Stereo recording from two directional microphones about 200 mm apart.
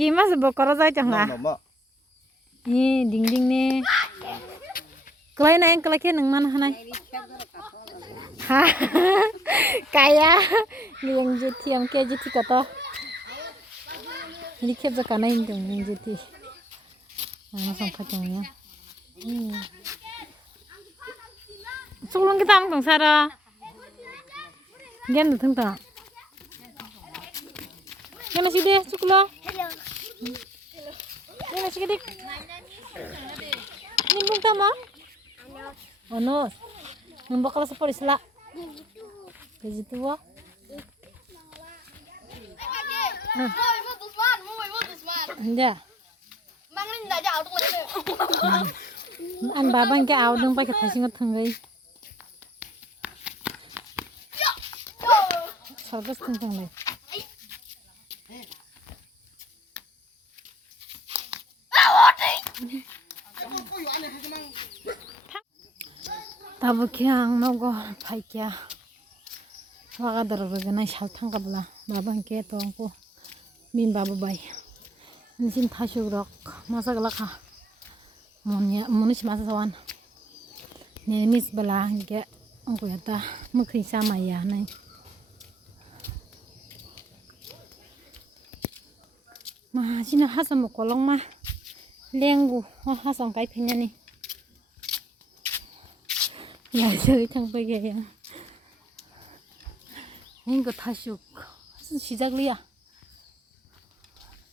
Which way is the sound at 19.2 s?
20° right (ahead or behind).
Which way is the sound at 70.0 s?
20° right (ahead or behind).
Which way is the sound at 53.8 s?
10° right (ahead or behind).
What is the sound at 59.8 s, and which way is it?
Cricket, 5° left (ahead or behind).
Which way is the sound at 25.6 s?
Centre (ahead or behind).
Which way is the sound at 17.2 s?
35° right (ahead or behind).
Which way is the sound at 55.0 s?
10° left (ahead or behind).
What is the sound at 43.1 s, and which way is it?
Children playing, 50° left (ahead or behind).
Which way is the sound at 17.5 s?
30° right (ahead or behind).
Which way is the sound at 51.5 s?
50° left (ahead or behind).